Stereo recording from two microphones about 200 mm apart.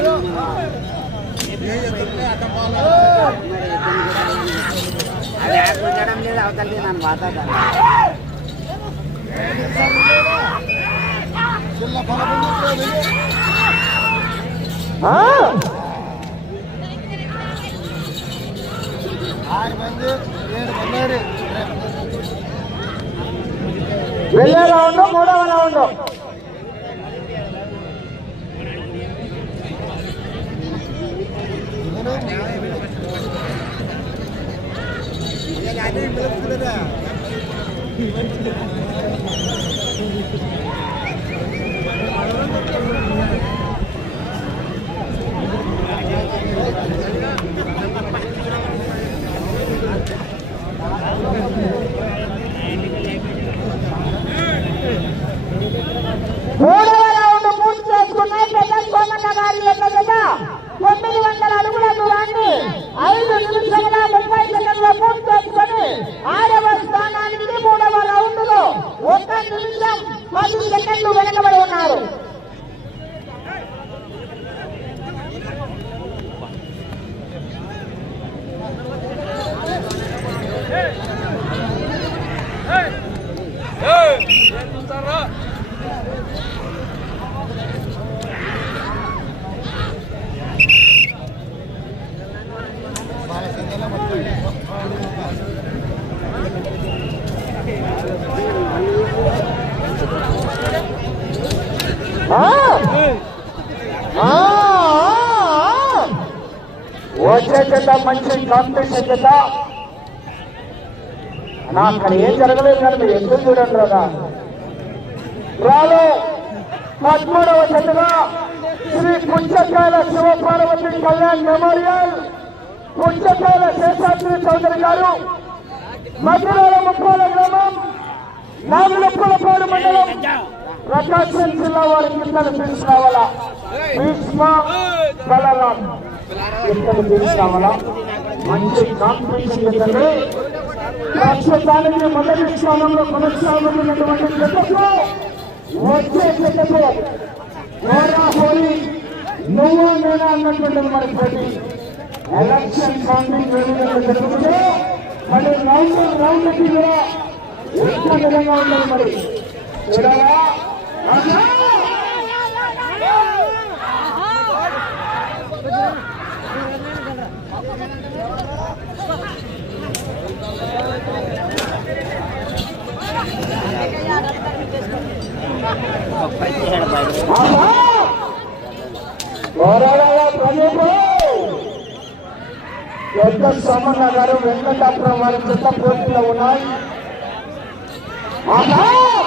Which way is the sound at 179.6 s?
30° right (ahead or behind).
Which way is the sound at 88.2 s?
Centre (ahead or behind).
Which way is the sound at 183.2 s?
20° right (ahead or behind).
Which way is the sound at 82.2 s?
Centre (ahead or behind).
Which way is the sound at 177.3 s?
30° right (ahead or behind).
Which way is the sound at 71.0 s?
25° right (ahead or behind).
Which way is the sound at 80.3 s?
Centre (ahead or behind).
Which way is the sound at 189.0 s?
20° right (ahead or behind).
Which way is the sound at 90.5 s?
35° right (ahead or behind).